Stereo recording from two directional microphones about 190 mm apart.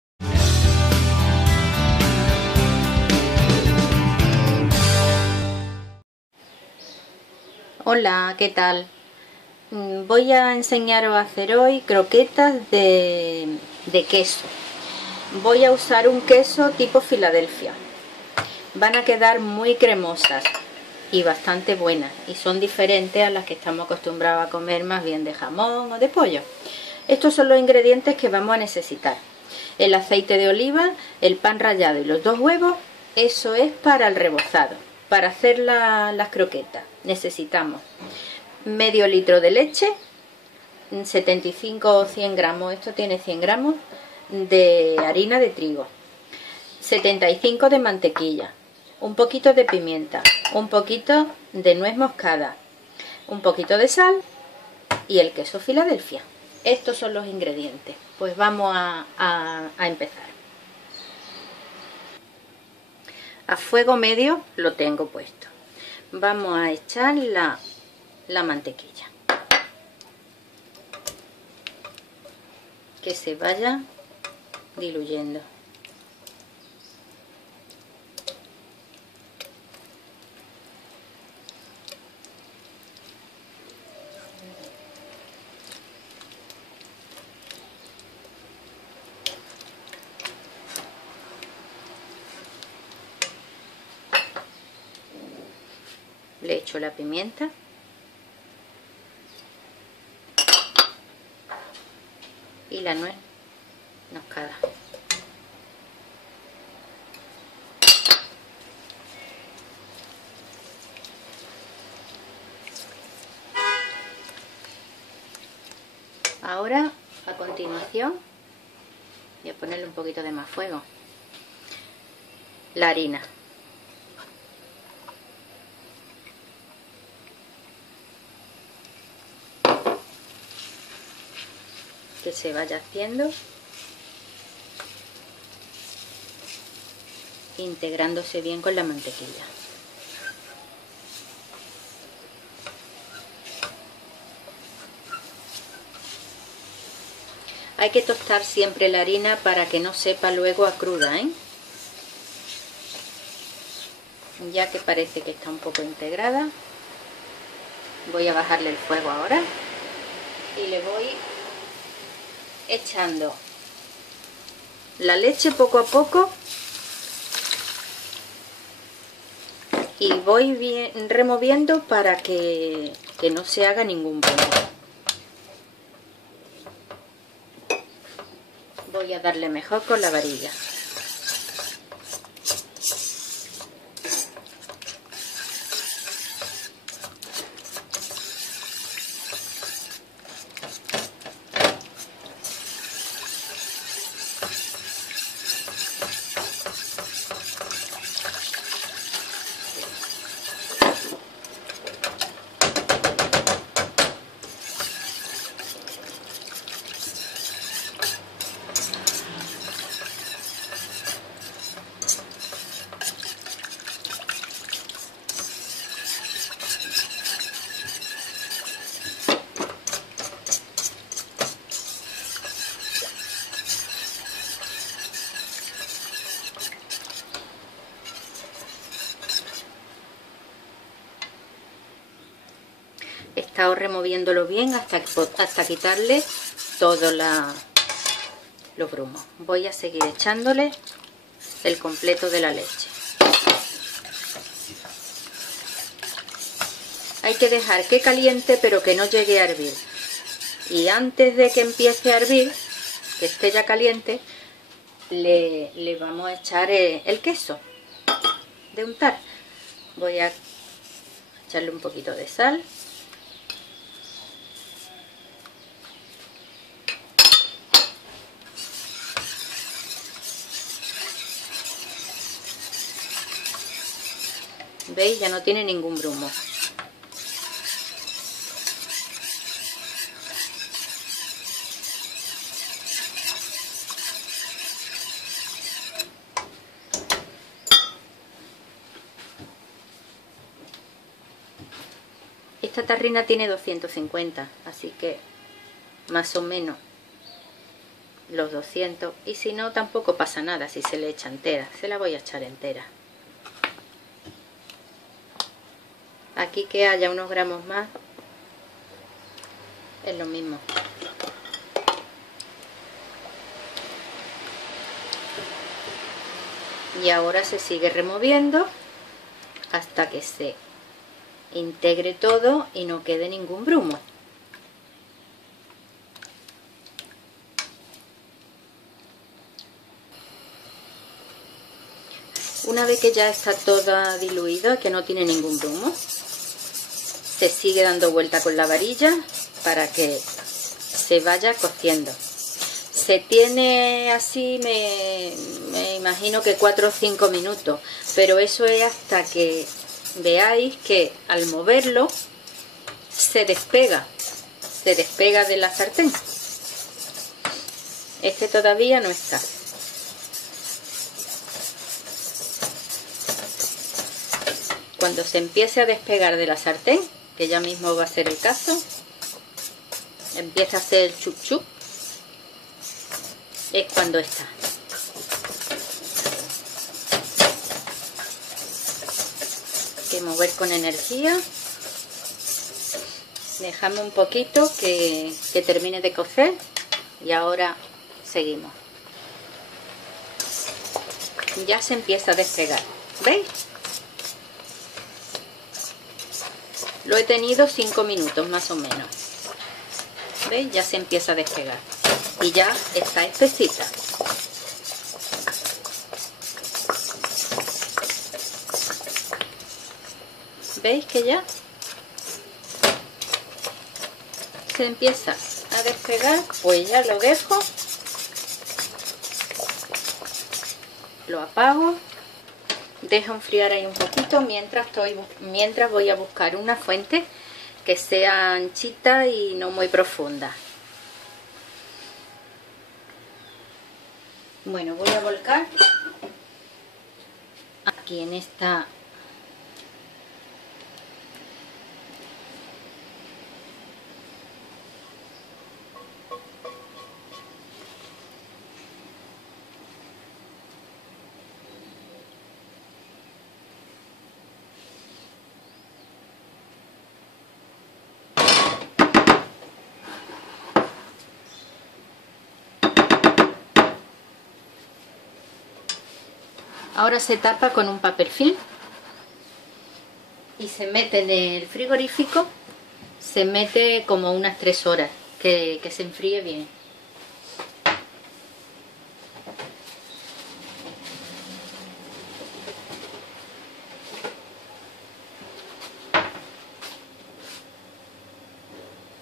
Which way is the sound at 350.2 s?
25° left (ahead or behind).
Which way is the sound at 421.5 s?
5° right (ahead or behind).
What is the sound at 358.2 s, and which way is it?
Speech, 30° left (ahead or behind).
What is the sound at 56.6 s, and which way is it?
A woman's voice, 30° left (ahead or behind).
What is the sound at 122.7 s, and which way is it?
Speech, 10° left (ahead or behind).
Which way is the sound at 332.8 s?
25° left (ahead or behind).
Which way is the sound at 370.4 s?
20° left (ahead or behind).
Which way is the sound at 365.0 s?
30° left (ahead or behind).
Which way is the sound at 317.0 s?
20° left (ahead or behind).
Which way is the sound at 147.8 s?
30° left (ahead or behind).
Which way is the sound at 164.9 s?
15° left (ahead or behind).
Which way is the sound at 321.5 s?
25° left (ahead or behind).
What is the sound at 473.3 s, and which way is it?
Speech, 20° left (ahead or behind).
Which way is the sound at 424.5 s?
35° left (ahead or behind).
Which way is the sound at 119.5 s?
20° right (ahead or behind).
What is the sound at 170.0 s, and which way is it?
Speech, 20° left (ahead or behind).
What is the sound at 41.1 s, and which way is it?
A woman's voice, 15° left (ahead or behind).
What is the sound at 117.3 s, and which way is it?
Speech, 30° right (ahead or behind).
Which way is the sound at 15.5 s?
20° left (ahead or behind).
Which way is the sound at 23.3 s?
35° left (ahead or behind).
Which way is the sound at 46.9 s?
20° left (ahead or behind).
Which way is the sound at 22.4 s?
30° left (ahead or behind).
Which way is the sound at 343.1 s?
30° left (ahead or behind).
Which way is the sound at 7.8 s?
15° left (ahead or behind).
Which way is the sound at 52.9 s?
20° left (ahead or behind).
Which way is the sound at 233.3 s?
10° left (ahead or behind).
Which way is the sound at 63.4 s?
10° left (ahead or behind).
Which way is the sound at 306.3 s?
5° left (ahead or behind).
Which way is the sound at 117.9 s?
20° right (ahead or behind).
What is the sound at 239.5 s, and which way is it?
Speech, 10° left (ahead or behind).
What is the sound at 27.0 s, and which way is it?
A woman's voice, 20° left (ahead or behind).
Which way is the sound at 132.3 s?
20° left (ahead or behind).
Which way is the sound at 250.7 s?
15° left (ahead or behind).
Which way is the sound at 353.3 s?
30° left (ahead or behind).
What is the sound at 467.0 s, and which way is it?
Speech, 25° left (ahead or behind).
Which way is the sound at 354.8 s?
25° left (ahead or behind).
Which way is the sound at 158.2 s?
20° right (ahead or behind).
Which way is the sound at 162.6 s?
40° right (ahead or behind).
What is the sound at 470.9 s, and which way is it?
A woman's voice, 25° right (ahead or behind).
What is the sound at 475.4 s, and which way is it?
Speech, 5° left (ahead or behind).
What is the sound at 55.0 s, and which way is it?
Cutlery, 20° left (ahead or behind).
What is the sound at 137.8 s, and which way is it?
Speech, 30° left (ahead or behind).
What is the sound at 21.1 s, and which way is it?
A woman's voice, 20° left (ahead or behind).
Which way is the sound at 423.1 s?
Centre (ahead or behind).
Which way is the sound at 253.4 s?
15° left (ahead or behind).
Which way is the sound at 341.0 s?
20° left (ahead or behind).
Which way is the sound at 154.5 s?
25° left (ahead or behind).